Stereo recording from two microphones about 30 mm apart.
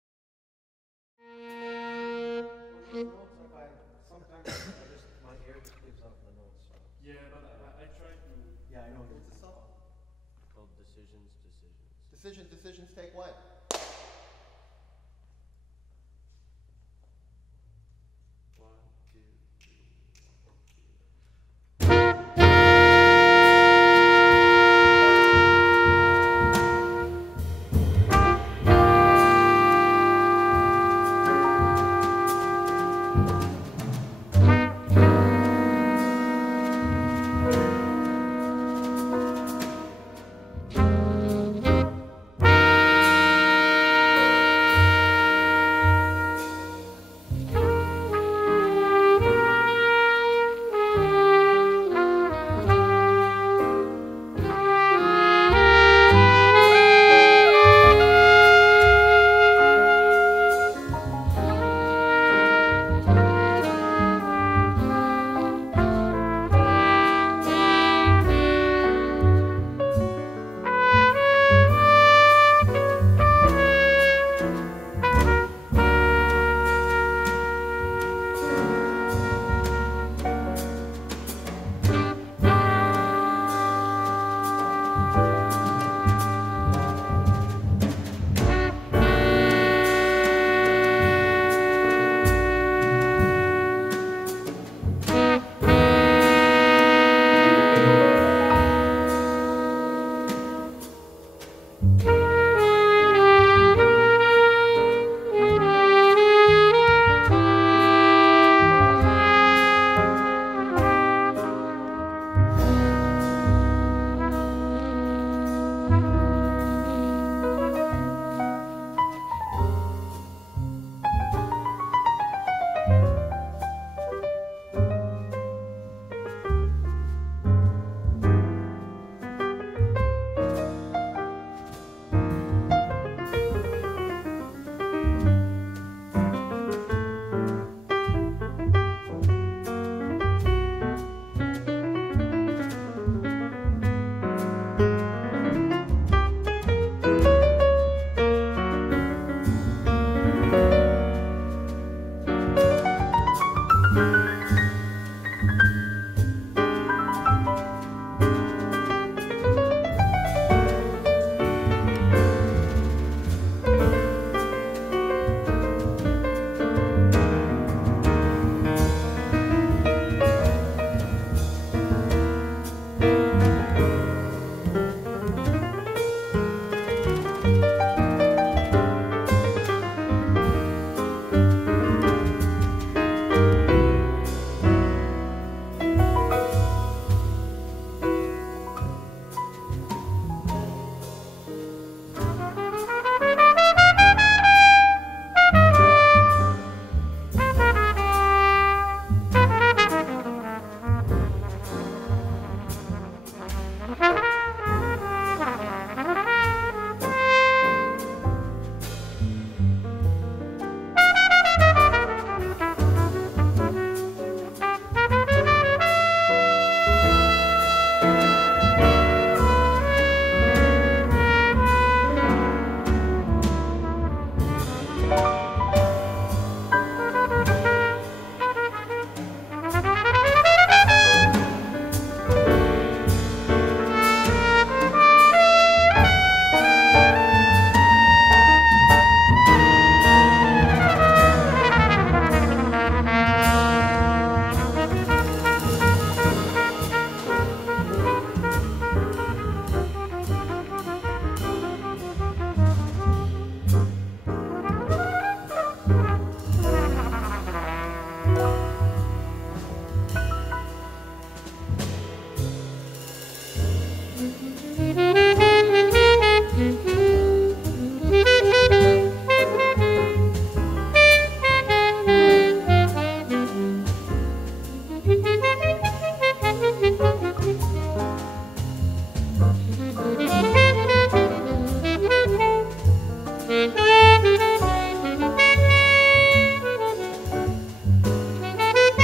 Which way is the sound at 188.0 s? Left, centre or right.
Centre.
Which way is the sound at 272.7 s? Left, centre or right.
Centre.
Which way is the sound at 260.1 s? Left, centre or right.
Centre.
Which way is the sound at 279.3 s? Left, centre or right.
Centre.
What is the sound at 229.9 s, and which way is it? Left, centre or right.
Trumpet, centre.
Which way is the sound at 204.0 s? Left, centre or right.
Centre.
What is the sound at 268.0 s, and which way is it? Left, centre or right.
Saxophone, centre.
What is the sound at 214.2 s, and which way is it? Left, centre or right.
Music, centre.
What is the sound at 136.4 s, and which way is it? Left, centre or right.
Music, left.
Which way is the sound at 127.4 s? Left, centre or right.
Left.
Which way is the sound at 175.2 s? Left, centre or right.
Centre.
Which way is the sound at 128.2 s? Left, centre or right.
Centre.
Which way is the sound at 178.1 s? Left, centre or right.
Centre.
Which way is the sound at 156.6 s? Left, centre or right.
Centre.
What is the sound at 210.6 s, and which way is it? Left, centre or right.
Trumpet, centre.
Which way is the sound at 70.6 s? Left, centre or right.
Centre.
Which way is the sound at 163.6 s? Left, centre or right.
Centre.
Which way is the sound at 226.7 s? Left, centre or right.
Centre.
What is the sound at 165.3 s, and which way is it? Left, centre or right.
Music, centre.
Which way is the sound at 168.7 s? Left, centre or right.
Centre.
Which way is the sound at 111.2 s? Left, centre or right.
Centre.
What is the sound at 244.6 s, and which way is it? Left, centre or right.
Music, centre.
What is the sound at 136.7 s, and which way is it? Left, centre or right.
Music, centre.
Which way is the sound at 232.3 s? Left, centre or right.
Centre.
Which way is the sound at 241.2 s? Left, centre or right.
Centre.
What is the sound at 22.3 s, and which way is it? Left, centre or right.
Music, centre.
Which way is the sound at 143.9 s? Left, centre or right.
Centre.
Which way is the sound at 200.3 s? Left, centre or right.
Centre.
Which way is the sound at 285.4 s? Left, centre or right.
Centre.